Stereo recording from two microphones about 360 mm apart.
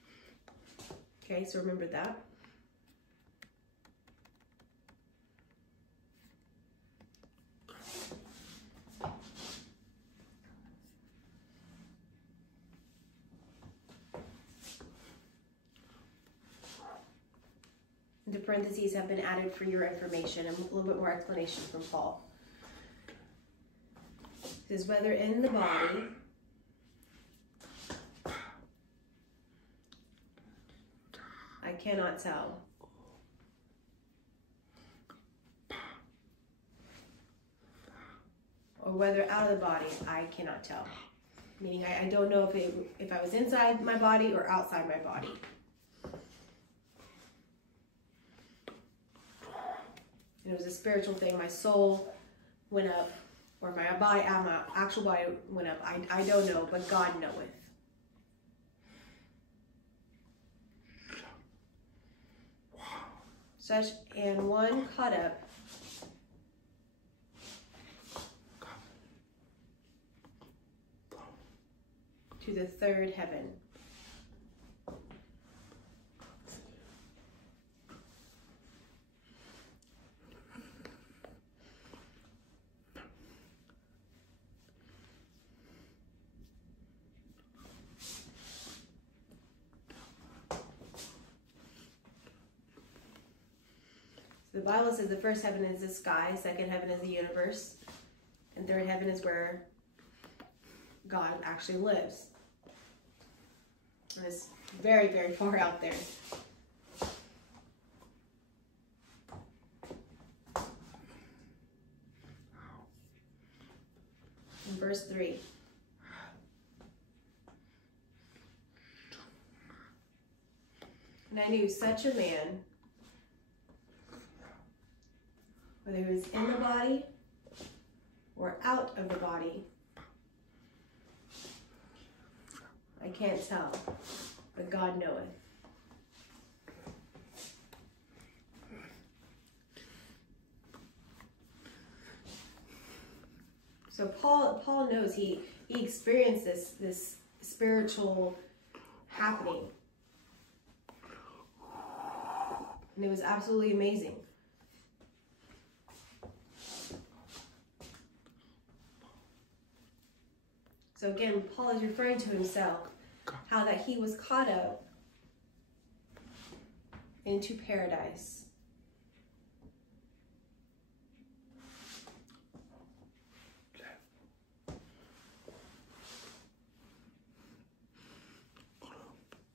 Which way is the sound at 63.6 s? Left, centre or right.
Left.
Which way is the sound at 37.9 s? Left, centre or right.
Centre.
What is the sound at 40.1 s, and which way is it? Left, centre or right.
A woman's voice, left.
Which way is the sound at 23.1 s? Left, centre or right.
Centre.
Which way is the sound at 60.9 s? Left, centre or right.
Centre.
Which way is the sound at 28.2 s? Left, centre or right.
Centre.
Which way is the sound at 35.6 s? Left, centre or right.
Centre.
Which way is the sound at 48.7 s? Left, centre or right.
Centre.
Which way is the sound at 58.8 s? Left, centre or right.
Centre.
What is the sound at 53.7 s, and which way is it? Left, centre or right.
Speech, left.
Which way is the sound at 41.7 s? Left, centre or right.
Left.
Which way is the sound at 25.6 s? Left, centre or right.
Centre.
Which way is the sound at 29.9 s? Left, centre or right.
Centre.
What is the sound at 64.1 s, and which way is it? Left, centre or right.
Speech, left.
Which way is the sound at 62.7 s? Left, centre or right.
Centre.